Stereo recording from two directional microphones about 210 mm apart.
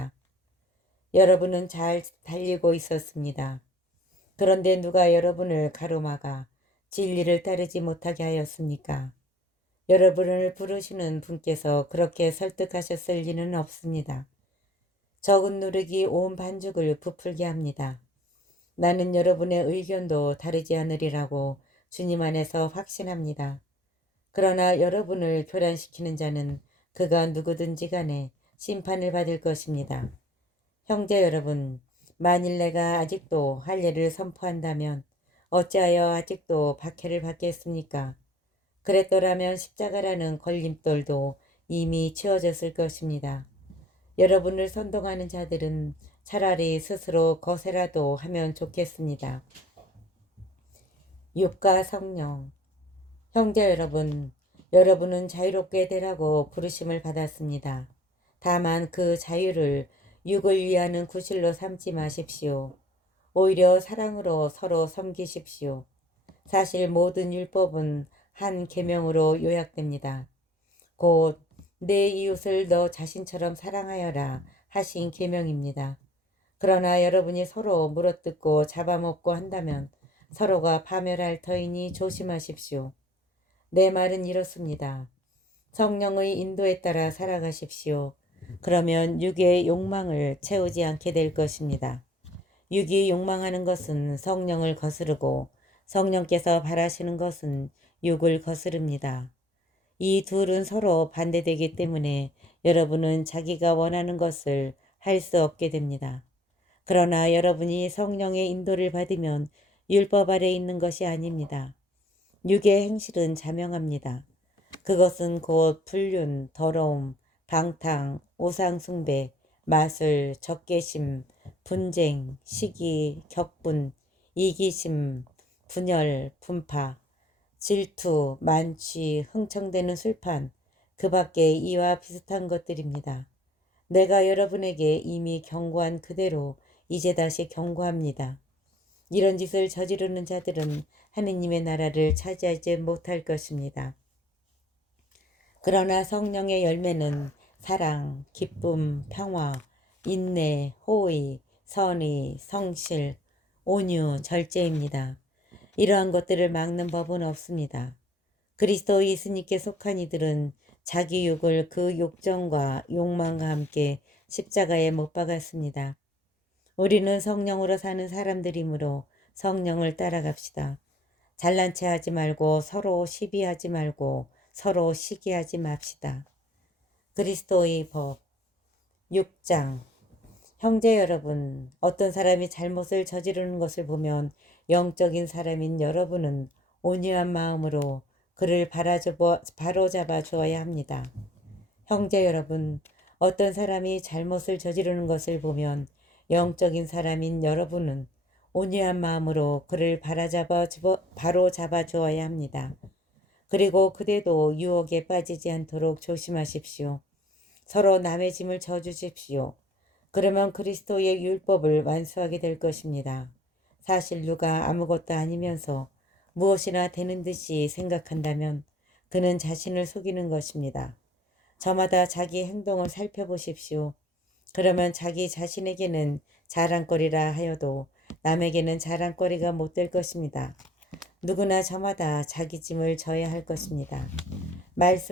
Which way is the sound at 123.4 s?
30° left (ahead or behind).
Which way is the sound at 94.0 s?
35° left (ahead or behind).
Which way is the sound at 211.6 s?
40° left (ahead or behind).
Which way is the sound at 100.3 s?
30° left (ahead or behind).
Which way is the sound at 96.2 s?
45° left (ahead or behind).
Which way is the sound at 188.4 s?
40° left (ahead or behind).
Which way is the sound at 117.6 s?
40° left (ahead or behind).